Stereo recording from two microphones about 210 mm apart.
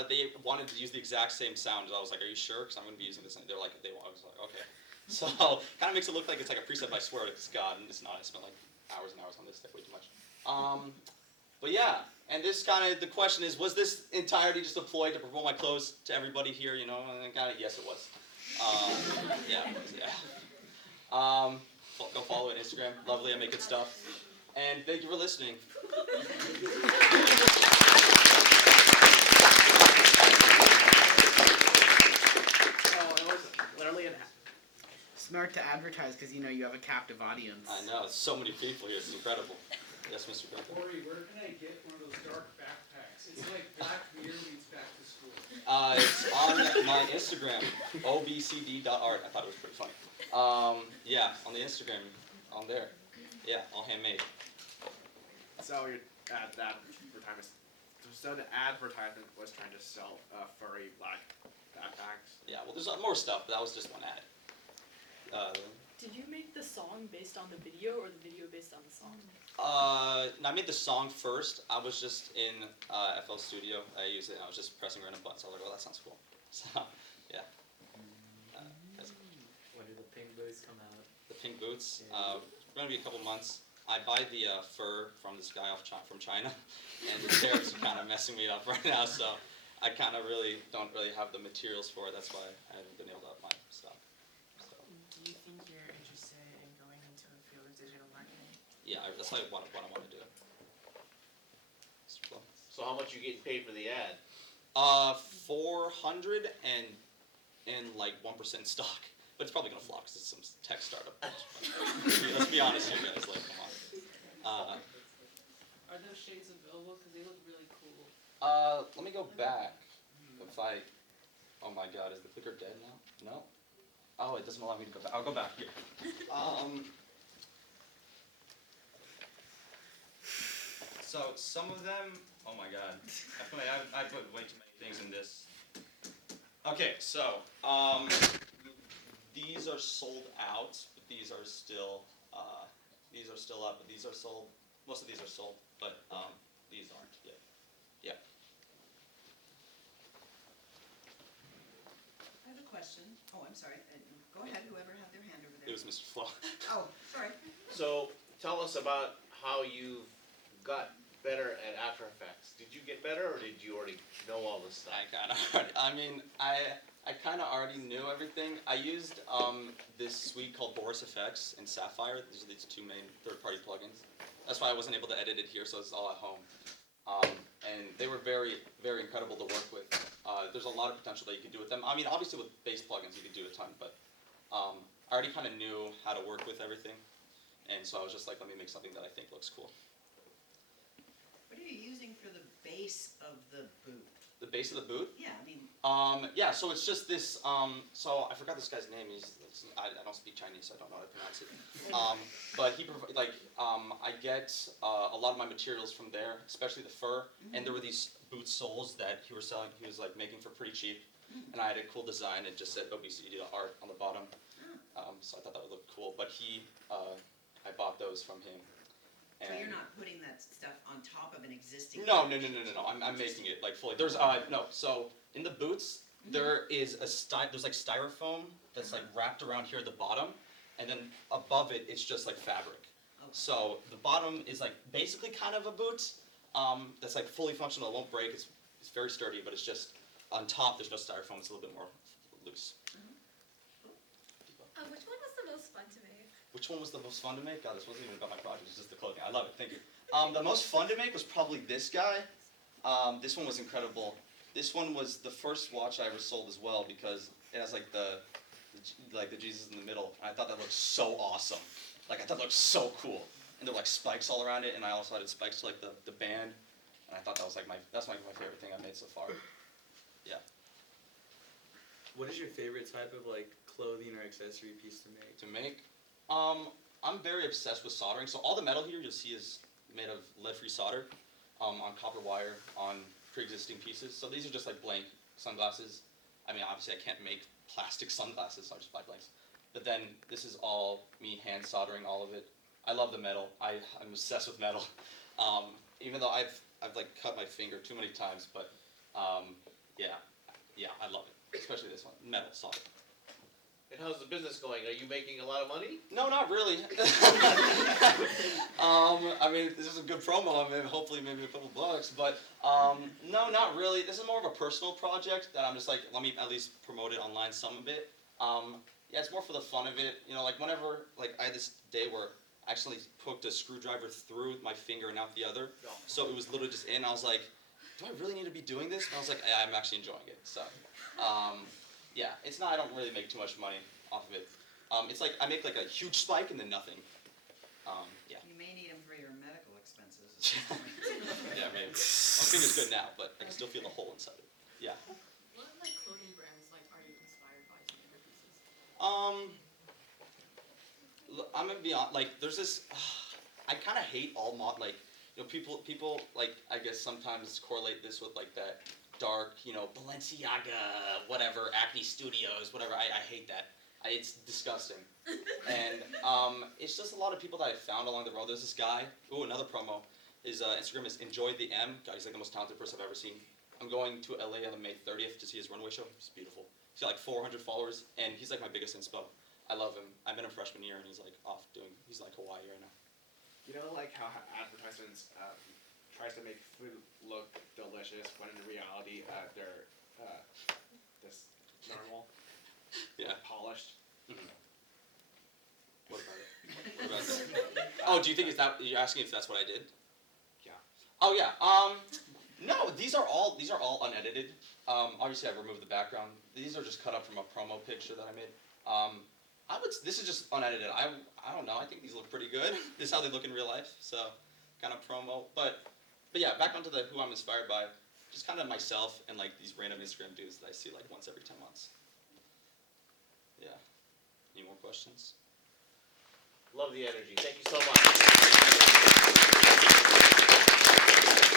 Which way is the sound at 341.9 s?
70° right (ahead or behind).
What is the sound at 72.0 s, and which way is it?
Speech, 25° right (ahead or behind).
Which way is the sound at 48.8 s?
30° right (ahead or behind).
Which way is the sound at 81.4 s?
30° right (ahead or behind).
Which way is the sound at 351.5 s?
30° right (ahead or behind).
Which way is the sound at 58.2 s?
35° left (ahead or behind).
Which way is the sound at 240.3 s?
30° right (ahead or behind).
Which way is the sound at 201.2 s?
20° right (ahead or behind).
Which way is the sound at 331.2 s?
30° right (ahead or behind).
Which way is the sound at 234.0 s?
25° right (ahead or behind).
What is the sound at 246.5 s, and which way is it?
Speech, 30° right (ahead or behind).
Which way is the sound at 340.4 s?
30° right (ahead or behind).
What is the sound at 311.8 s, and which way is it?
Speech, 25° right (ahead or behind).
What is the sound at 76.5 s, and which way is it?
Speech, 25° right (ahead or behind).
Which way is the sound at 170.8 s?
25° right (ahead or behind).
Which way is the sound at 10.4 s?
25° right (ahead or behind).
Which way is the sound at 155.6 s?
25° right (ahead or behind).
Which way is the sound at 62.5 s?
25° right (ahead or behind).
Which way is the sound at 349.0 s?
25° right (ahead or behind).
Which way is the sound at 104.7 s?
25° right (ahead or behind).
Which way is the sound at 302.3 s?
30° right (ahead or behind).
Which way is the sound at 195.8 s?
25° right (ahead or behind).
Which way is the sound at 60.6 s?
35° left (ahead or behind).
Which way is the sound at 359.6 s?
25° right (ahead or behind).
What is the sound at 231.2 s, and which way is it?
Speech, 25° right (ahead or behind).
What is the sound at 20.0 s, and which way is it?
Speech, 25° right (ahead or behind).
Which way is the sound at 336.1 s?
30° right (ahead or behind).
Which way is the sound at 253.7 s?
40° right (ahead or behind).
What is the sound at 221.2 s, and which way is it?
Speech, 65° left (ahead or behind).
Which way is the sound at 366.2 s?
25° right (ahead or behind).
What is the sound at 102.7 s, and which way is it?
Speech, centre (ahead or behind).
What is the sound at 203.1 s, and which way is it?
Speech, 25° right (ahead or behind).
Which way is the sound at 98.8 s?
30° right (ahead or behind).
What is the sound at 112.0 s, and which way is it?
Speech, 70° left (ahead or behind).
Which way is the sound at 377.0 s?
25° right (ahead or behind).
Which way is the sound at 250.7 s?
35° right (ahead or behind).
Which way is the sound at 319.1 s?
25° right (ahead or behind).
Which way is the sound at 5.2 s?
30° right (ahead or behind).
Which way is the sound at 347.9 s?
30° right (ahead or behind).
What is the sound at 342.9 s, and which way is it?
Speech, 30° right (ahead or behind).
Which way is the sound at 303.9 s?
Centre (ahead or behind).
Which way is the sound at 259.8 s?
40° right (ahead or behind).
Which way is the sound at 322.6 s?
30° right (ahead or behind).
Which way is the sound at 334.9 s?
30° right (ahead or behind).